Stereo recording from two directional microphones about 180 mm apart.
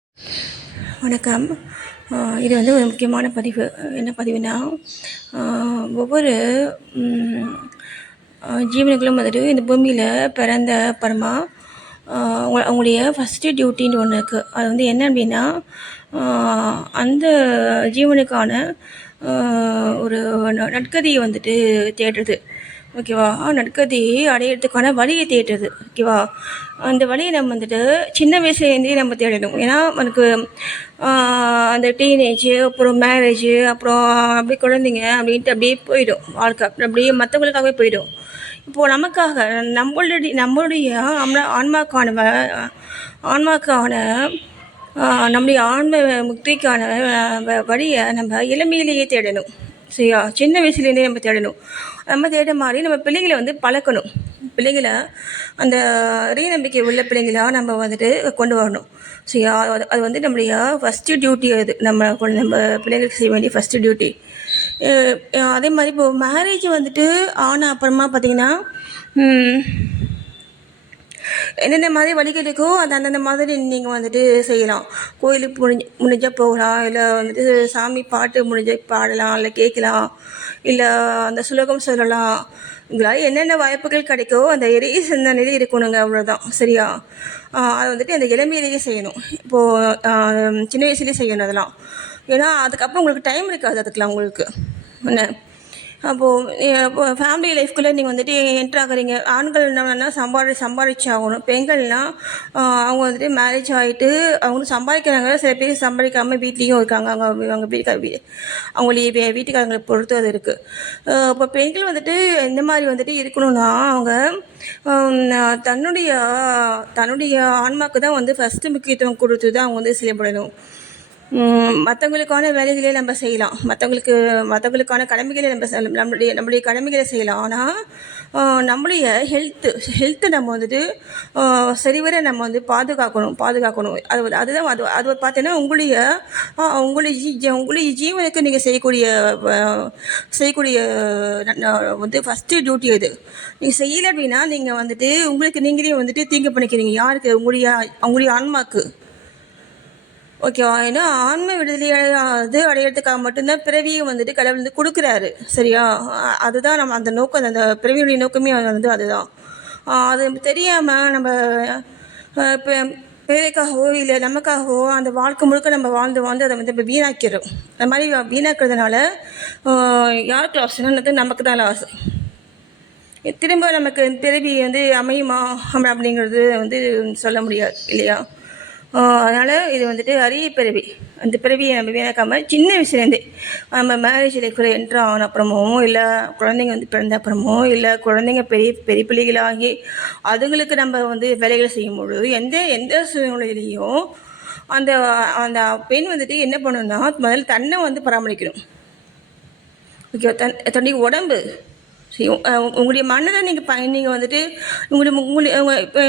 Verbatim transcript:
வணக்கம். இது வந்து ஒரு முக்கியமான பதிவு. என்ன பதிவுனா, ஒவ்வொரு ஜீவனுக்களும் வந்துட்டு இந்த பூமியில் பிறந்த அப்புறமா அவங்களுடைய ஃபஸ்ட்டு டியூட்டின்னு ஒன்று இருக்குது. அது வந்து என்ன அப்படின்னா, அந்த ஜீவனுக்கான ஒரு நற்கதியை வந்துட்டு தேடுறது. ஓகேவா? நற்கதியை அடையிறதுக்கான வழியை தேடுறது. ஓகேவா? அந்த வழியை நம்ம வந்துட்டு சின்ன வயசுலேருந்தே நம்ம தேடணும். ஏன்னா நமக்கு அந்த டீனேஜு, அப்புறம் மேரேஜு, அப்புறம் அப்படியே குழந்தைங்க அப்படின்ட்டு அப்படியே போயிடும் வாழ்க்கை. அப்படியே மற்றவங்களுக்காகவே போயிடும். இப்போது நமக்காக நம்மளுடைய நம்மளுடைய ஆன்மாக்கான ஆன்மாக்கான நம்முடைய ஆன்ம முக்திக்கான வழியை நம்ம இளமையிலேயே தேடணும். சரியா? சின்ன வயசுலேருந்தே நம்ம தேடணும். நம்ம தேட மாதிரி நம்ம பிள்ளைங்களை வந்து பழக்கணும். பிள்ளைங்களை அந்த இறை நம்பிக்கை உள்ள பிள்ளைங்களாக நம்ம வந்துட்டு கொண்டு வரணும். சரியா? அது அது வந்து நம்முடைய ஃபஸ்ட்டு டியூட்டி. அது நம்ம நம்ம பிள்ளைங்களுக்கு செய்ய வேண்டிய ஃபஸ்ட்டு டியூட்டி. அதே மாதிரி இப்போது மேரேஜ் வந்துட்டு ஆன அப்புறமா பார்த்திங்கன்னா என்னென்ன மாதிரி வழிகள் இருக்கோ அது அந்தந்த மாதிரி நீங்கள் வந்துட்டு செய்யலாம். கோயிலுக்கு முடிஞ்ச முடிஞ்சால் போகலாம், இல்லை வந்துட்டு சாமி பாட்டு முடிஞ்ச பாடலாம், இல்லை கேட்கலாம், இல்லை அந்த சுலோகம் சொல்லலாம். உங்களால் என்னென்ன வாய்ப்புகள் கிடைக்கோ அந்த இறை சிந்தனையிலே இருக்கணுங்க. அவ்வளோதான். சரியா? அதை வந்துட்டு அந்த இளமையிலேயே செய்யணும். இப்போது சின்ன வயசுலேயே செய்யணும் அதெல்லாம். ஏன்னா அதுக்கப்புறம் உங்களுக்கு டைம் இருக்காது அதுக்கெலாம் உங்களுக்கு. என்ன அப்போது இப்போ ஃபேமிலி லைஃப்குள்ளே நீங்கள் வந்துட்டு என்ட்ராகிறீங்க. ஆண்கள் என்னன்னா சம்பாதி சம்பாதிச்சாகணும். பெண்கள்னால் அவங்க வந்துட்டு மேரேஜ் ஆகிட்டு அவங்க சம்பாதிக்கிறாங்க. சில பேர் சம்பாதிக்காமல் வீட்லேயும் இருக்காங்க. அவங்க அவங்க வீட்டுக்கார அவங்களுடைய வீட்டுக்காரங்களை பொறுத்து அது இருக்குது. இப்போ பெண்கள் வந்துட்டு எந்த மாதிரி வந்துட்டு இருக்கணும்னா, அவங்க தன்னுடைய தன்னுடைய ஆன்மாவுக்கு தான் வந்து ஃபஸ்ட்டு முக்கியத்துவம் கொடுத்து தான் அவங்க வந்து செயல்படணும். மற்றவங்களுக்கான வேலைகளே நம்ம செய்யலாம், மற்றவங்களுக்கு மற்றவங்களுக்கான கடமைகளை நம்ம நம்மளுடைய நம்மளுடைய கடமைகளை செய்யலாம். ஆனால் நம்மளுடைய ஹெல்த்து ஹெல்த்தை நம்ம வந்துட்டு சரிவர நம்ம வந்து பாதுகாக்கணும் பாதுகாக்கணும் அது அதுதான் அது அது பார்த்தீங்கன்னா உங்களுடைய உங்களுடைய ஜீ உங்களுடைய ஜீவனுக்கு நீங்கள் செய்யக்கூடிய செய்யக்கூடிய வந்து ஃபஸ்ட்டு டியூட்டி அது. நீங்கள் செய்யலை அப்படின்னா நீங்கள் வந்துட்டு உங்களுக்கு நீங்களே வந்துட்டு தீங்கு பண்ணிக்கிறீங்க. யாருக்கு? உங்களுடைய அவங்களுடைய ஆன்மாக்கு. ஓகேவா? ஏன்னா ஆன்ம விடுதலையாவது அடையிறதுக்காக மட்டும்தான் பிறவியை வந்துட்டு கடவுள் வந்து கொடுக்குறாரு. சரியா? அதுதான் நம்ம அந்த நோக்கம், அந்த பிறவியுடைய நோக்கமே வந்து அதுதான். அது தெரியாமல் நம்ம இப்போ பிறவிக்காகவோ இல்லை நமக்காகவோ அந்த வாழ்க்கை முழுக்க நம்ம வாழ்ந்து வாழ்ந்து அதை வந்து இப்போ வீணாக்கிறோம். அந்த மாதிரி வீணாக்கிறதுனால யாருக்கு லாஸ்ன்னு நமக்கு தான் லாஸ். திரும்ப நமக்கு பிறவி வந்து அமையுமா அப்படிங்கிறது வந்து சொல்ல முடியாது இல்லையா? அதனால் இது வந்துட்டு அரிய பிறவி. அந்த பிறவியை நம்ம வீணாக்காமல் சின்ன வயசுலேருந்தே நம்ம மேரேஜ் லைஃப்பில் என்ட்ரு ஆன அப்புறமோ, இல்லை குழந்தைங்க வந்து பிறந்த அப்புறமோ, இல்லை குழந்தைங்க பெரிய பெரிய பிள்ளைகளாகி அதுங்களுக்கு நம்ம வந்து வேலைகளை செய்யும்பொழுது எந்த எந்த சூழ்நிலையிலையும் அந்த அந்த பெண் வந்துட்டு என்ன பண்ணணும்னா முதல்ல தன்னை வந்து பராமரிக்கணும். ஓகே? தன் தன்னுடைய உடம்பு செய்யும். உங்களுடைய மனதை நீங்கள் ப நீங்கள் வந்துட்டு உங்களுடைய உங்களுடைய இப்போ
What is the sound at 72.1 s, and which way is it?
Speech, 20° right (ahead or behind).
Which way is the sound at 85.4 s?
20° right (ahead or behind).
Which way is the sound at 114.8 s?
10° right (ahead or behind).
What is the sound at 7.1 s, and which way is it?
Speech, 10° left (ahead or behind).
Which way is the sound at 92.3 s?
25° right (ahead or behind).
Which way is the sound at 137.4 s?
25° right (ahead or behind).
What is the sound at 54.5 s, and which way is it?
A woman's voice, 25° right (ahead or behind).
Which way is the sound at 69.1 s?
5° right (ahead or behind).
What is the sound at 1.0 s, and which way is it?
A woman's voice, 25° right (ahead or behind).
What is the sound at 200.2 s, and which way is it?
A woman's voice, 20° right (ahead or behind).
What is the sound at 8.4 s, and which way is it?
Speech, centre (ahead or behind).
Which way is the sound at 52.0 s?
15° right (ahead or behind).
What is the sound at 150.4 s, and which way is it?
Speech, 25° right (ahead or behind).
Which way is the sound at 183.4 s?
15° right (ahead or behind).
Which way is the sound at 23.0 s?
5° right (ahead or behind).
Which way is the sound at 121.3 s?
15° right (ahead or behind).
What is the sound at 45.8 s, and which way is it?
A woman's voice, 5° right (ahead or behind).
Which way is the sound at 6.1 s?
Centre (ahead or behind).